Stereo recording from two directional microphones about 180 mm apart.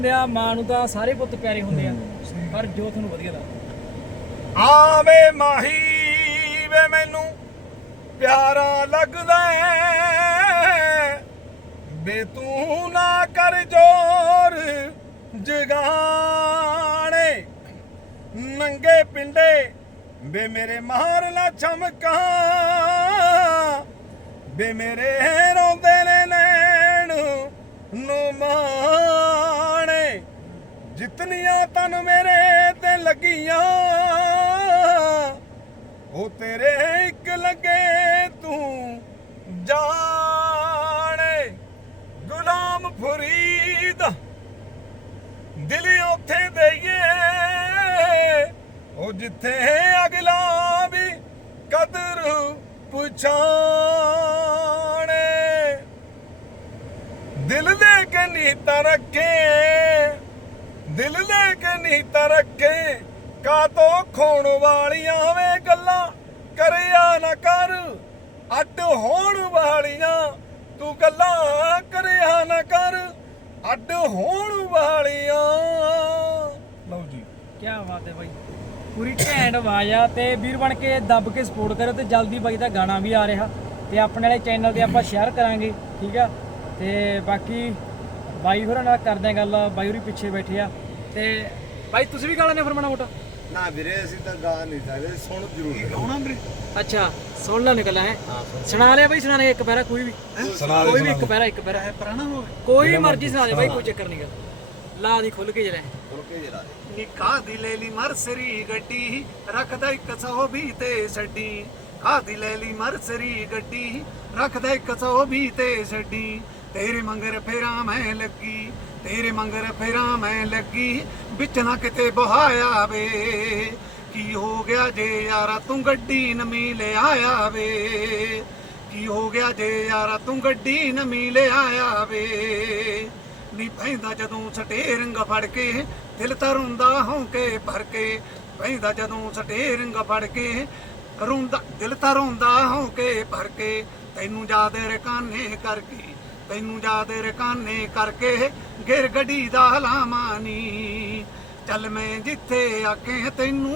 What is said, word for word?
ਆ ਮਾਂ ਨੂੰ ਤਾਂ ਸਾਰੇ ਪੁੱਤ ਪਿਆਰੇ ਹੁੰਦੇ ਆ, ਪਰ ਜੋ ਤੁਹਾਨੂੰ ਵਧੀਆ ਲੱਗਦਾ। ਆ ਵੇ ਮਾਹੀ ਵੇ ਮੈਨੂੰ ਪਿਆਰਾ ਲੱਗਦਾ ਵੇ ਤੂੰ ਨਾ ਕਰ ਜੋਰ ਜਗਾਣੇ ਨੰਗੇ ਪਿੰਡੇ ਵੇ ਮੇਰੇ ਮਾਰ ਨਾ ਚਮਕਾਂ ਵੇ ਮੇਰੇ ਰੋਂਦੇ ਨੇ ਨੈਣ ਨੂੰ ਮਾਣੇ ਜਿਤਨੀਆਂ ਤਨ ਮੇਰੇ ਤੇ ਲੱਗੀਆਂ ਉਹ ਤੇਰੇ ਇੱਕ ਲੱਗੇ ਤੂੰ ਜਾਣੇ। ਗੁਲਾਮ ਫਰੀਦ ਦਿਲ ਉੱਥੇ ਦੇਈਏ ਉਹ ਜਿੱਥੇ ਅਗਲਾ ਵੀ ਕਦਰ ਪੁੱਛਾਣੇ। ਦਿਲ ਦੇ ਕੇ ਨੀਤਾ ਰੱਖੇ ਦਿਲ ਦੇ ਕੇ ਨੀਤਾ ਰੱਖੇ ਕਾਤੋਂ ਖੋਣ ਵਾਲੀਆਂ ਵੇ ਗੱਲਾਂ ਕਰਿਆ ਨਾ ਕਰ ਅੱਡ ਹੋਣ ਵਾਲੀਆਂ ਤੂੰ ਗੱਲਾਂ ਕਰਿਆ ਨਾ ਕਰ ਅੱਡ ਹੋਣ ਵਾਲੀਆਂ। ਲਓ ਜੀ ਕੀ ਬਾਤ ਹੈ ਬਾਈ, ਪੂਰੀ ਘੈਂਟ ਆਵਾਜ਼ ਆ ਤੇ ਵੀਰ ਬਣ ਕੇ ਦੱਬ ਕੇ ਸਪੋਰਟ ਕਰੋ ਤੇ ਜਲਦੀ ਬਾਈ ਦਾ ਗਾਣਾ ਵੀ ਆ ਰਿਹਾ ਤੇ ਆਪਣੇ ਵਾਲੇ ਚੈਨਲ ਤੇ ਆਪਾਂ ਸ਼ੇਅਰ ਕਰਾਂਗੇ, ਠੀਕ ਆ। ਤੇ ਬਾਕੀ ਬਾਈ ਹੋਰਾਂ ਨਾਲ ਕਰਦੇ ਆ ਗੱਲ, ਬਾਈ ਹੋਰੀ ਪਿੱਛੇ ਬੈਠੇ ਆ ਤੇ ਬਾਈ ਤੁਸੀਂ ਵੀ ਗਾ ਲੈਣੇ ਫਿਰ ਮਾੜਾ ਮੋਟਾ? ਨਾ ਵੀਰੇ ਅਸੀਂ ਤਾਂ ਗਾ ਨਹੀਂ ਸਕਦੇ, ਸੁਣ ਜ਼ਰੂਰ ਗਾਉਣਾ ਵੀਰੇ। ਅੱਛਾ ਸੁਣ ਲੈ ਨਿਕਲਿਆ ਹੈ, ਸੁਣਾ ਲਿਆ ਬਾਈ, ਸੁਣਾ ਲਿਆ ਇੱਕ ਪੈਰਾ ਕੋਈ ਵੀ, ਕੋਈ ਵੀ ਇੱਕ ਪੈਰਾ ਇੱਕ ਪੈਰਾ ਹੈ ਪੁਰਾਣਾ ਹੋਵੇ ਕੋਈ ਮਰਜ਼ੀ ਸੁਣਾ ਦੇ ਬਾਈ, ਕੋਈ ਚੱਕਰ ਨਹੀਂ ਗਾ। ਲਾ ਦੀ ਖੁੱਲ ਕੇ ਜਰਾ ਖੁੱਲ ਕੇ ਜਰਾ ਨਿਕਾ ਦੀ ਲੈ ਲਈ ਮਰਸਰੀ ਗੱਡੀ ਰੱਖਦਾ ਇੱਕ ਸੌ ਵੀਹ ਤੇ ਛੱਡੀ ਕਾਦੀ ਲੈ ਲਈ ਮਰਸਰੀ ਗੱਡੀ ਰੱਖਦਾ ਇੱਕ ਸੌ ਵੀਹ ਤੇ ਛੱਡੀ ਤੇਰੇ ਮੰਗਰ ਫੇਰਾ ਮੈਂ ਲੱਗੀ ਤੇਰੇ ਮੰਗਰ ਫੇਰਾ ਮੈਂ ਲੱਗੀ ਵਿੱਚ ਨਾ ਕਿਤੇ ਬਹਾਇਆ ਵੇ ਕੀ ਹੋ ਗਿਆ ਜੇ ਯਾਰਾ ਤੂੰ ਗੱਡੀ ਨਵੀਂ ਲੈ ਆਇਆ ਵੇ ਕੀ ਹੋ ਗਿਆ ਜੇ ਯਾਰਾ ਤੂੰ ਗੱਡੀ ਨਵੀਂ ਲੈ ਆਇਆ ਵੇ ਨੀ ਪੈਂਦਾ ਜਦੋਂ ਸਟੇਰਿੰਗ ਫੜ ਕੇ ਦਿਲ ਤਾਂ ਰੋਂਦਾ ਹੋਂਕੇ ਭਰ ਕੇ ਪੈਂਦਾ ਜਦੋਂ ਸਟੇਰਿੰਗ ਫੜ ਕੇ ਰੋਂਦਾ ਦਿਲ ਤਾਂ ਰੋਂਦਾ ਹੋਂਕੇ ਭਰ ਕੇ ਤੈਨੂੰ ਯਾਦ ਰਕਾਨੇ ਕਰਕੇ ਤੈਨੂੰ ਯਾਦ ਰਕਾਨੇ ਕਰਕੇ ਗਿਰ ਗੱਡੀ ਦਾ ਹਲਾਮਾਂ ਨੀ ਚੱਲ ਮੈਂ ਜਿੱਥੇ ਆਕੇ ਤੈਨੂੰ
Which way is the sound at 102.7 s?
55° right (ahead or behind).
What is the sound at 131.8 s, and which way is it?
Music, 5° right (ahead or behind).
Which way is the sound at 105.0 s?
60° right (ahead or behind).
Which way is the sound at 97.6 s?
55° right (ahead or behind).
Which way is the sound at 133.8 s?
5° right (ahead or behind).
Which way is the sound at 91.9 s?
20° right (ahead or behind).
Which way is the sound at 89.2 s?
5° left (ahead or behind).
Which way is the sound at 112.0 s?
5° right (ahead or behind).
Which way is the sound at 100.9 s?
50° right (ahead or behind).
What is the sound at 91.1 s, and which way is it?
Speech, 10° right (ahead or behind).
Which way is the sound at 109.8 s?
10° right (ahead or behind).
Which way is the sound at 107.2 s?
10° right (ahead or behind).